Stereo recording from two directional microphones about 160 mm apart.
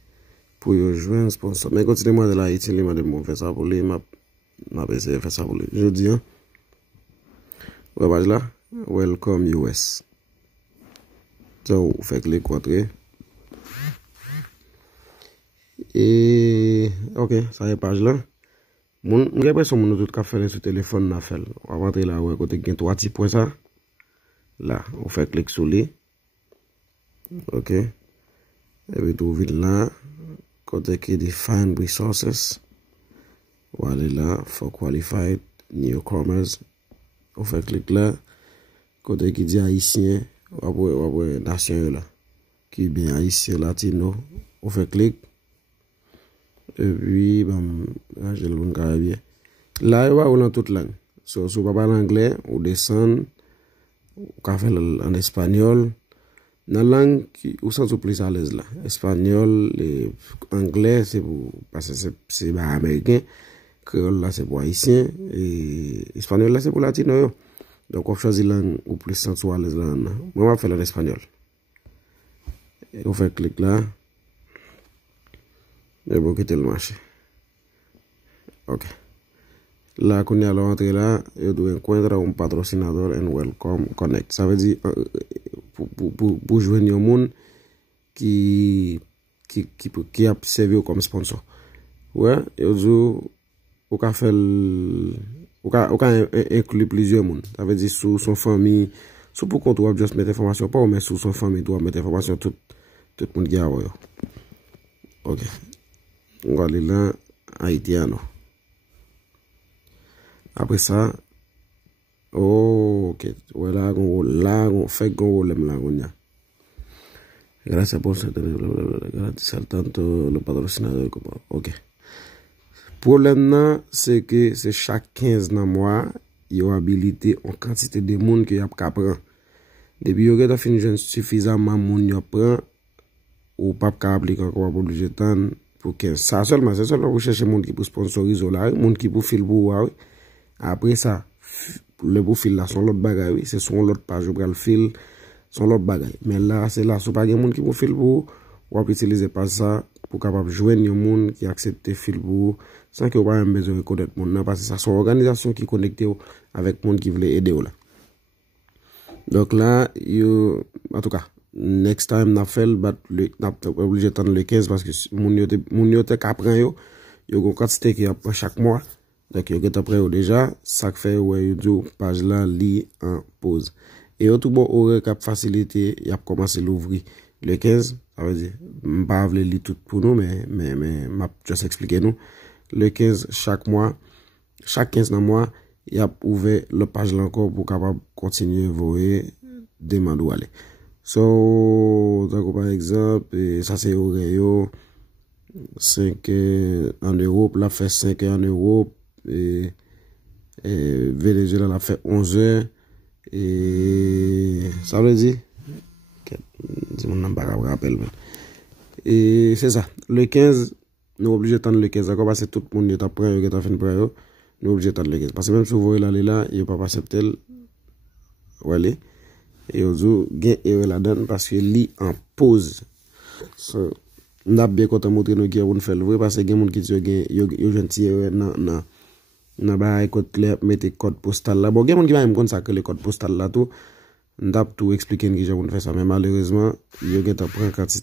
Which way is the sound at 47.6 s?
25° right (ahead or behind).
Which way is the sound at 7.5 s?
25° right (ahead or behind).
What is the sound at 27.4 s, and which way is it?
Speech, 20° right (ahead or behind).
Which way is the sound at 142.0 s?
25° right (ahead or behind).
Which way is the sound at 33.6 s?
25° right (ahead or behind).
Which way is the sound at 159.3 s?
25° right (ahead or behind).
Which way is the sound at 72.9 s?
25° right (ahead or behind).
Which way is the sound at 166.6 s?
20° right (ahead or behind).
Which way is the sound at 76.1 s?
20° right (ahead or behind).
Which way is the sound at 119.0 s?
20° right (ahead or behind).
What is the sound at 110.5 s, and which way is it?
Speech, 15° right (ahead or behind).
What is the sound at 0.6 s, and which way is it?
Speech, 20° right (ahead or behind).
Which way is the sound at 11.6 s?
15° right (ahead or behind).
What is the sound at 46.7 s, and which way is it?
Speech, 25° right (ahead or behind).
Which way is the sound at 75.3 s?
15° right (ahead or behind).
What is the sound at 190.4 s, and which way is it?
Speech, 20° right (ahead or behind).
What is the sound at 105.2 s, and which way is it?
Speech, 25° right (ahead or behind).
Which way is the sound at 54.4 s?
25° right (ahead or behind).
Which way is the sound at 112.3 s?
15° right (ahead or behind).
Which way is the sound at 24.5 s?
10° right (ahead or behind).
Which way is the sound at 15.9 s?
25° right (ahead or behind).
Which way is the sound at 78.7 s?
20° right (ahead or behind).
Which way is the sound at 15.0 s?
25° right (ahead or behind).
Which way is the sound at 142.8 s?
20° right (ahead or behind).